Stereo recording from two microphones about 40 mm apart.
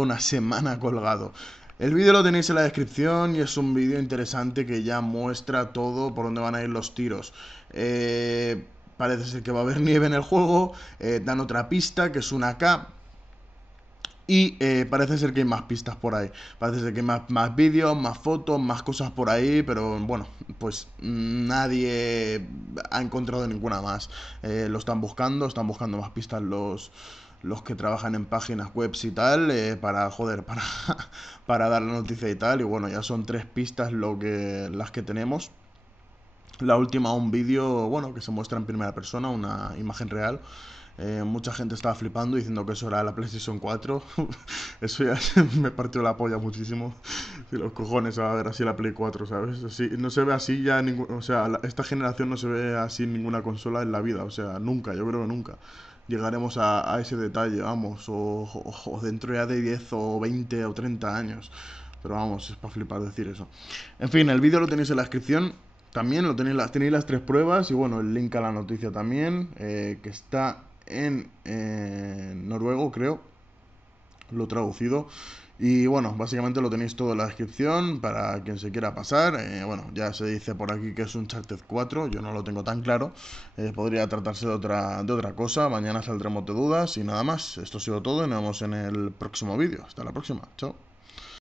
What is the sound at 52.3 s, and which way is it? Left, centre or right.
Speech, centre.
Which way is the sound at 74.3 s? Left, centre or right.
Right.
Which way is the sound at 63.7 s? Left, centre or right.
Centre.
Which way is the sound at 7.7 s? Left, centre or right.
Centre.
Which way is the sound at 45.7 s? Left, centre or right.
Centre.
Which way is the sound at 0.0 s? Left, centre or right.
Centre.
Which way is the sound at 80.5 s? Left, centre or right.
Centre.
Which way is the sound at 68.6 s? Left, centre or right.
Right.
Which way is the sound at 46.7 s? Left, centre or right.
Centre.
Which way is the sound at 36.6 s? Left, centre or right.
Centre.